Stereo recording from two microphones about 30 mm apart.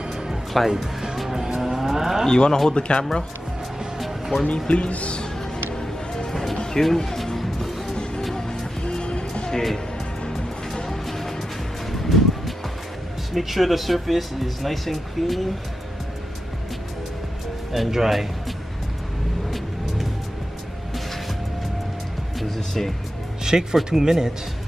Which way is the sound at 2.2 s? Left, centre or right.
Left.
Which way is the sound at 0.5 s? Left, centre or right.
Centre.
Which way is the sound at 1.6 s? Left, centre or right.
Centre.